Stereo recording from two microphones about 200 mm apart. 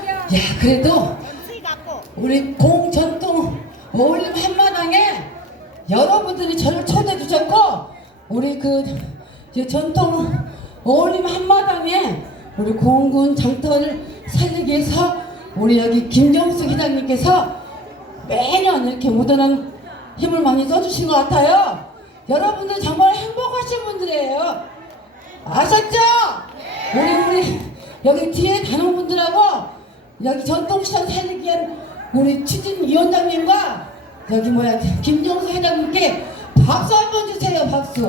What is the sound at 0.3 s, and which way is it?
Music, 40° left (ahead or behind).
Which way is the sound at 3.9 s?
40° left (ahead or behind).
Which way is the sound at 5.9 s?
35° left (ahead or behind).